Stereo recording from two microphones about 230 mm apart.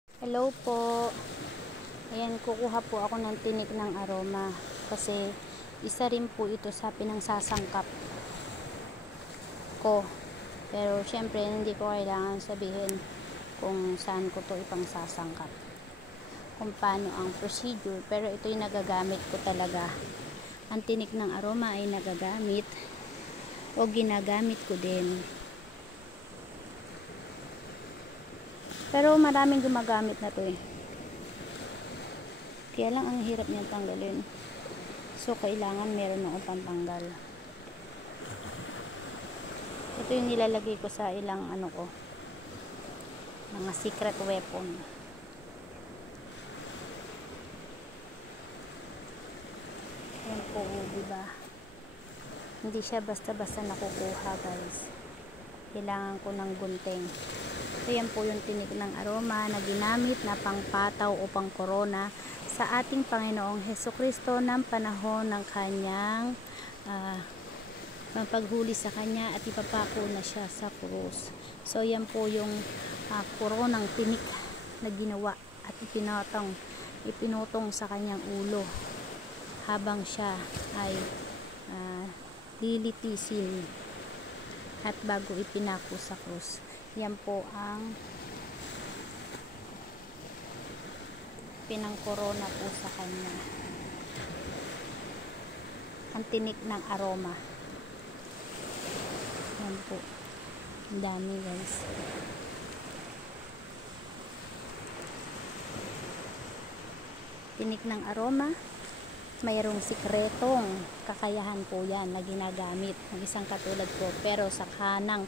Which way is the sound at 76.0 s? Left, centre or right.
Centre.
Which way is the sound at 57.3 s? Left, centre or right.
Left.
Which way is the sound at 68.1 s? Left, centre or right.
Left.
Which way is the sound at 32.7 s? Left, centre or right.
Left.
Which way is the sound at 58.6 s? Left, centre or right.
Centre.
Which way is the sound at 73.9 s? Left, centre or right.
Left.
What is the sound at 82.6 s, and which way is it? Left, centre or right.
Speech, centre.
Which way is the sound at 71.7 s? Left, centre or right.
Left.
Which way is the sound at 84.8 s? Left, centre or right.
Centre.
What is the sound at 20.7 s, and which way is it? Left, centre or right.
Speech, centre.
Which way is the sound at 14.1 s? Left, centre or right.
Centre.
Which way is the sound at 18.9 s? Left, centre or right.
Centre.